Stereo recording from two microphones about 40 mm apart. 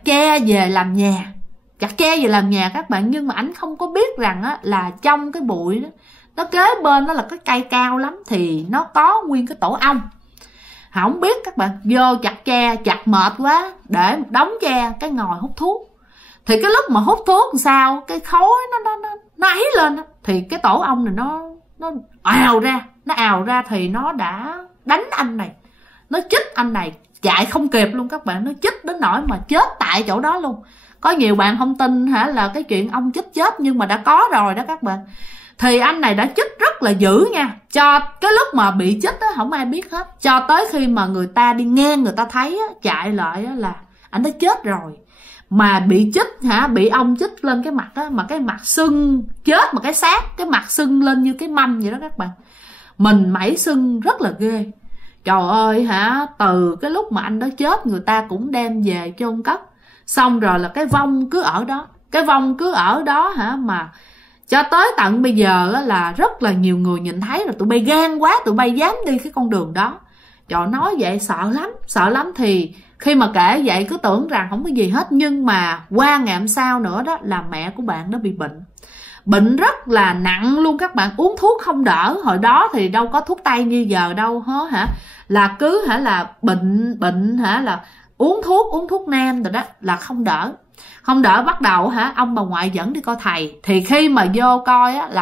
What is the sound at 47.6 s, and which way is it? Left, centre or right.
A woman's voice, right.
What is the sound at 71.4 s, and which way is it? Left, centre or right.
A woman's voice, right.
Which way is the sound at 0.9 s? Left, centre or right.
Right.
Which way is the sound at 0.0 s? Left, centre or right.
Right.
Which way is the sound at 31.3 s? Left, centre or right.
Right.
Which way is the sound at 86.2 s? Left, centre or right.
Right.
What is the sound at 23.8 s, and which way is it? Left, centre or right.
A woman's voice, right.